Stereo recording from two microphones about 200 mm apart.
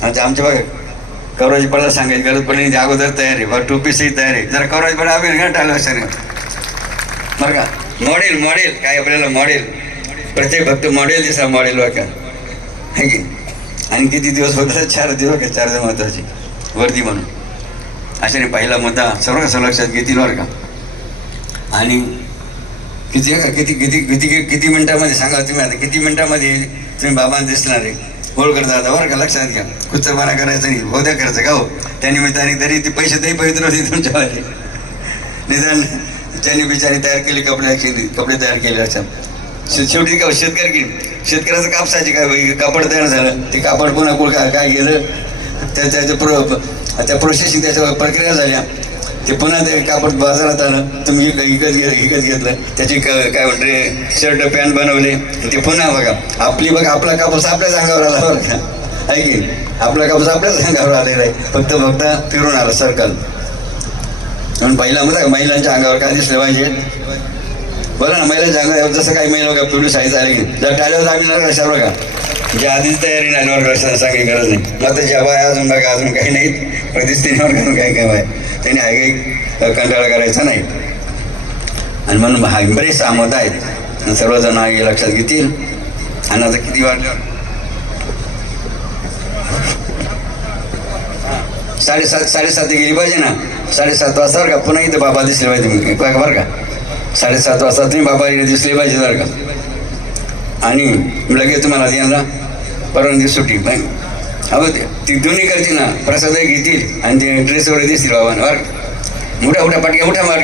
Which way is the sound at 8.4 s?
45° right (ahead or behind).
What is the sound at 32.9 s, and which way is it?
A man's voice, centre (ahead or behind).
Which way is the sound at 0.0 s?
15° right (ahead or behind).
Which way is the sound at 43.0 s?
20° right (ahead or behind).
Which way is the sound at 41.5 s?
35° right (ahead or behind).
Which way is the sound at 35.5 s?
15° right (ahead or behind).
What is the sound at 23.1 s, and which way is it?
A man's voice, 40° left (ahead or behind).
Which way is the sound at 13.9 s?
20° right (ahead or behind).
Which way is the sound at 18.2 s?
10° left (ahead or behind).